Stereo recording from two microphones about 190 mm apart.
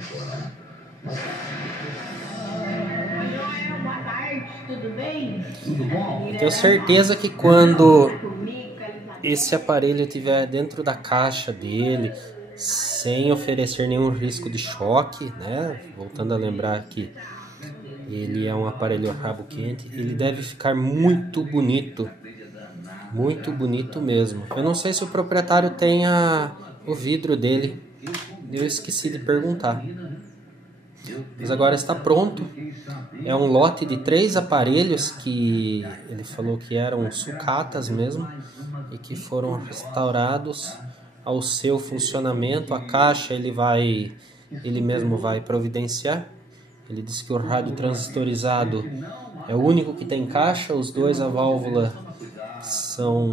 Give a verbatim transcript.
Tudo bem? Tudo bom? Tenho certeza que quando esse aparelho estiver dentro da caixa dele, sem oferecer nenhum risco de choque, né? Voltando a lembrar que ele é um aparelho a rabo quente, ele deve ficar muito bonito, muito bonito mesmo. Eu não sei se o proprietário tem a, o vidro dele, eu esqueci de perguntar. Mas agora está pronto. É um lote de três aparelhos que ele falou que eram sucatas mesmo e que foram restaurados ao seu funcionamento. A caixa ele vai, ele mesmo vai providenciar. Ele disse que o rádio transistorizado é o único que tem caixa, os dois a válvula são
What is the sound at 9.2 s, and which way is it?
Speech, 15° right (ahead or behind).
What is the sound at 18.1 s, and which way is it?
Speech, 25° right (ahead or behind).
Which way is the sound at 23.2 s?
20° right (ahead or behind).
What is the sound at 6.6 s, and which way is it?
Speech, 25° right (ahead or behind).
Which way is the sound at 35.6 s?
25° right (ahead or behind).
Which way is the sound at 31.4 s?
25° right (ahead or behind).